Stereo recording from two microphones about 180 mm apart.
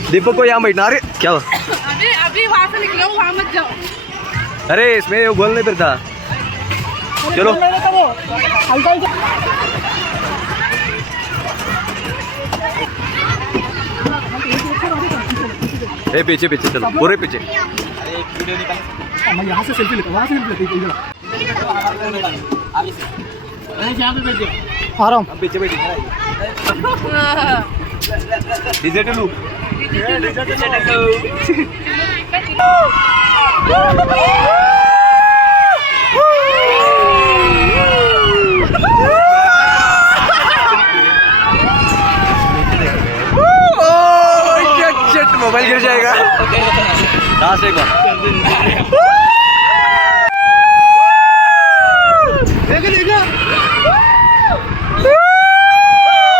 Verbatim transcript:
दीपक को यहाँ बैठना। अरे क्या अभी अभी वहाँ से निकलो, वहाँ मत जाओ। अरे इसमें वो गोल नहीं फिरता। चलो ए पीछे पीछे चलो, पूरे पीछे। मैं यहाँ से सेल्फी लेता हूँ, वहाँ से सेल्फी लेते हैं। यहाँ पे बैठिए, आ रहा हूँ। पीछे बैठिए। डीजे टू मोबाइल गिर जाएगा। कहाँ से देखा देखा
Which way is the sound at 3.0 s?
90° left.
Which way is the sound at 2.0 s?
80° left.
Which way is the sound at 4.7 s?
5° left (ahead or behind).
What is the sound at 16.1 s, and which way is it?
Speech, 25° left (ahead or behind).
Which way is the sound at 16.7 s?
15° left (ahead or behind).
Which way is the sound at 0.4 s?
5° right (ahead or behind).